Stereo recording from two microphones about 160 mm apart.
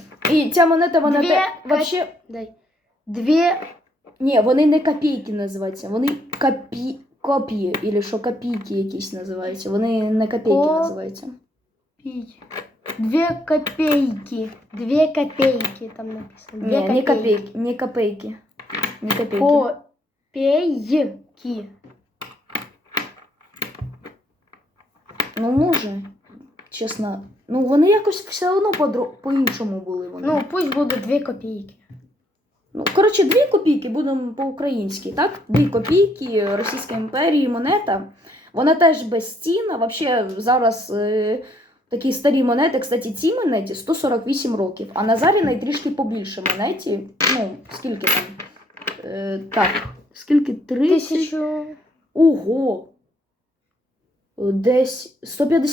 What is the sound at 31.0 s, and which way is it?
Speech, 10° left (ahead or behind).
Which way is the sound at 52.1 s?
20° right (ahead or behind).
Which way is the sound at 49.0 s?
20° right (ahead or behind).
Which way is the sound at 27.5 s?
30° right (ahead or behind).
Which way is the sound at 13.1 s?
10° left (ahead or behind).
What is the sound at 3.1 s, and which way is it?
A child's voice, centre (ahead or behind).